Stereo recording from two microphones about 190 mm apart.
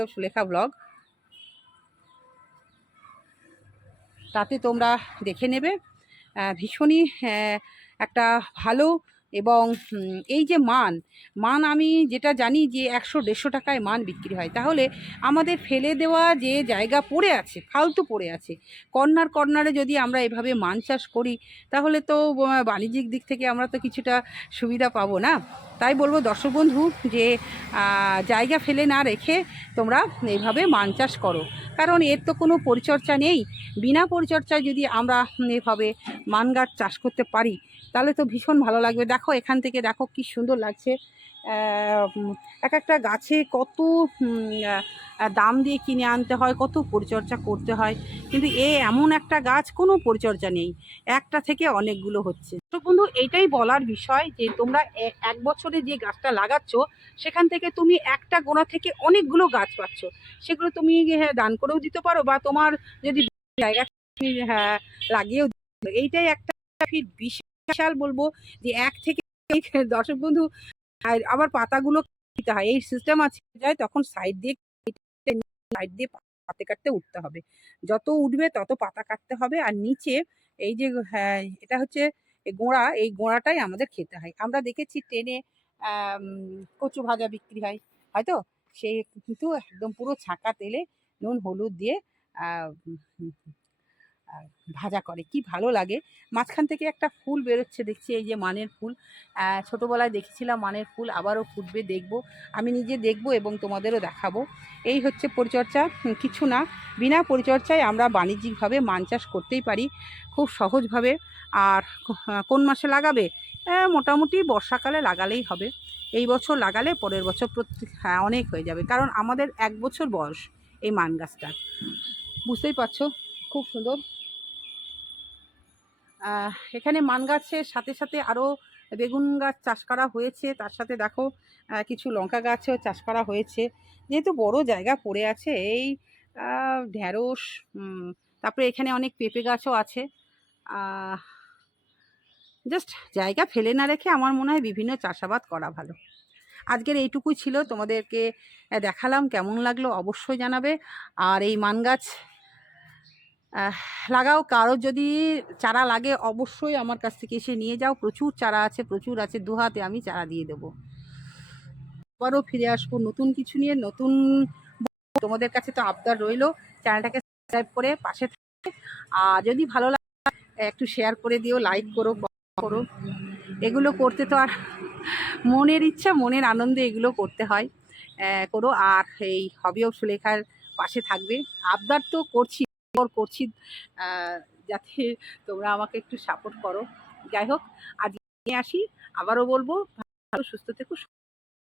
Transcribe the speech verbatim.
Sulekha blog, তাতে তোমরা দেখে নেবে। ভীষণই একটা ভালো এবং এই যে মান মান আমি যেটা জানি যে একশো দেড়শো টাকায় মান বিক্রি হয়, তাহলে আমাদের ফেলে দেওয়া যে জায়গা পড়ে আছে, ফালতু পড়ে আছে, কর্নার কর্নারে যদি আমরা এভাবে মান চাষ করি তাহলে তো বাণিজ্যিক দিক থেকে আমরা তো কিছুটা সুবিধা পাবো না। তাই বলবো দর্শক বন্ধু যে জায়গা ফেলে না রেখে তোমরা এইভাবে মান চাষ করো, কারণ এর তো কোনো পরিচর্যা নেই। বিনা পরিচর্যায় যদি আমরা এভাবে মান গাছ চাষ করতে পারি তাহলে তো ভীষণ ভালো লাগবে। দেখো এখান থেকে দেখো কি সুন্দর লাগছে, এক একটা গাছে কত দাম দিয়ে কিনে আনতে হয়, কত পরিচর্যা করতে হয়, কিন্তু এ এমন একটা গাছ কোনো পরিচর্যা নেই, একটা থেকে অনেকগুলো হচ্ছে। তো বন্ধু এইটাই বলার বিষয় যে তোমরা এক বছরে যে গাছটা লাগাচ্ছ সেখান থেকে তুমি একটা গোড়া থেকে অনেকগুলো গাছ পাচ্ছ, সেগুলো তুমি দান করেও দিতে পারো বা তোমার যদি জায়গা তুমি হ্যাঁ লাগিয়েও দিতে পারো। এইটাই একটা বিশাল বলবো যে এক থেকে দর্শক বন্ধু আবার পাতাগুলো দিতে হয়, এই সিস্টেম আছে যায়, তখন সাইড দিয়ে সাইড দিয়ে পাতা কাটতে উঠতে হবে, যত উঠবে তত পাতা কাটতে হবে। আর নিচে এই যে হ্যাঁ এটা হচ্ছে গোড়া, এই গোড়াটাই আমাদের খেতে হয়। আমরা দেখেছি ট্রেনে কচু ভাজা বিক্রি হয় হয়তো, সে কিন্তু একদম পুরো ছাঁকা তেলে নুন হলুদ দিয়ে ভাজা করে, কি ভালো লাগে। মাঝখান থেকে একটা ফুল বেরোচ্ছে দেখছি, এই যে মানের ফুল, ছোটোবেলায় দেখেছিলাম মানের ফুল, আবারও ফুটবে, দেখব, আমি নিজে দেখব এবং তোমাদেরও দেখাবো। এই হচ্ছে পরিচর্যা, কিছু না, বিনা পরিচর্যায় আমরা বাণিজ্যিকভাবে মান চাষ করতেই পারি খুব সহজভাবে। আর কোন মাসে লাগাবে? মোটামুটি বর্ষাকালে লাগালেই হবে। এই বছর লাগালে পরের বছর প্রত্যেক হ্যাঁ অনেক হয়ে যাবে, কারণ আমাদের এক বছর বয়স এই মান গাছটার, বুঝতেই পারছো খুব সুন্দর। এখানে মান গাছের সাথে সাথে আরও বেগুন গাছ চাষ করা হয়েছে, তার সাথে দেখো কিছু লঙ্কা গাছও চাষ করা হয়েছে। যেহেতু বড় জায়গা পড়ে আছে, এই ঢ্যাঁড়স, তারপরে এখানে অনেক পেঁপে গাছও আছে। জাস্ট জায়গা ফেলে না রেখে আমার মনে হয় বিভিন্ন চাষাবাদ করা ভালো। আজকের এইটুকুই ছিল, তোমাদেরকে দেখালাম, কেমন লাগলো অবশ্যই জানাবে। আর এই মান গাছ লাগাও, কারোর যদি চারা লাগে অবশ্যই আমার কাছ থেকে এসে নিয়ে যাও, প্রচুর চারা আছে, প্রচুর আছে, দু হাতে আমি চারা দিয়ে দেবো। আবারও ফিরে আসবো নতুন কিছু নিয়ে, নতুন, তোমাদের কাছে তো আবদার রইলো চ্যানেলটাকে সাবস্ক্রাইব করে পাশে থাকে, আর যদি ভালো লাগে একটু শেয়ার করে দিও, লাইক করো, করো। এগুলো করতে তো আর মনের ইচ্ছা, মনের আনন্দে এগুলো করতে হয়, করো। আর এই হবি অফ সুলেখার পাশে থাকবে, আবদার তো করছি করছি যাতে তোমরা আমাকে একটু সাপোর্ট করো। যাই হোক, আজ নিয়ে আসি, আবারও বলবো ভালো সুস্থ থেকো।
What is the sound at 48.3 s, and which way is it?
Speech, 5° right (ahead or behind).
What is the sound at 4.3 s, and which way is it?
Speech, 5° left (ahead or behind).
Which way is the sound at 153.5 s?
5° right (ahead or behind).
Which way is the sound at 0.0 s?
5° left (ahead or behind).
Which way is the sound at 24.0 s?
Centre (ahead or behind).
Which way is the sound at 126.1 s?
15° right (ahead or behind).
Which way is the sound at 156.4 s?
25° right (ahead or behind).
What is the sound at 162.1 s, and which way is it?
Speech, 5° right (ahead or behind).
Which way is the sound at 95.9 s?
5° right (ahead or behind).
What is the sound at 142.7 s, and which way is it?
Speech, centre (ahead or behind).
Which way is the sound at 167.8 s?
10° right (ahead or behind).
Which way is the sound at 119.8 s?
Centre (ahead or behind).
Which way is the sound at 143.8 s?
10° right (ahead or behind).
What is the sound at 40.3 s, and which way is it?
Speech, 15° left (ahead or behind).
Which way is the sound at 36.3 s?
5° right (ahead or behind).